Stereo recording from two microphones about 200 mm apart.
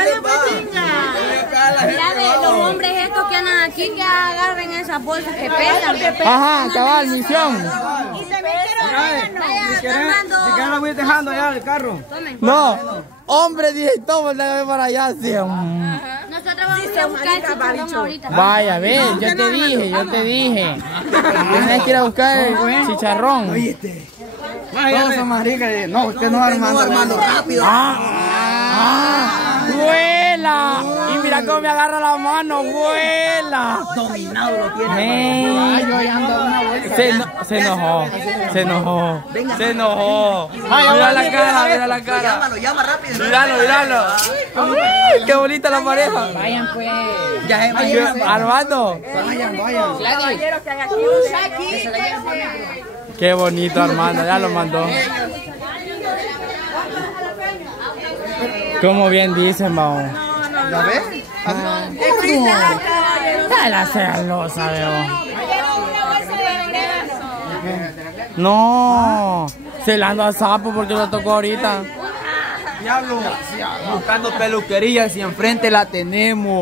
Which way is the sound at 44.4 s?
30° right (ahead or behind).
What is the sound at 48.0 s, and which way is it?
Speech, 10° right (ahead or behind).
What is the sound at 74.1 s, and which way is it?
A man's voice, 5° left (ahead or behind).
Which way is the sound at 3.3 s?
60° left (ahead or behind).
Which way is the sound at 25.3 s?
15° left (ahead or behind).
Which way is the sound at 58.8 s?
35° right (ahead or behind).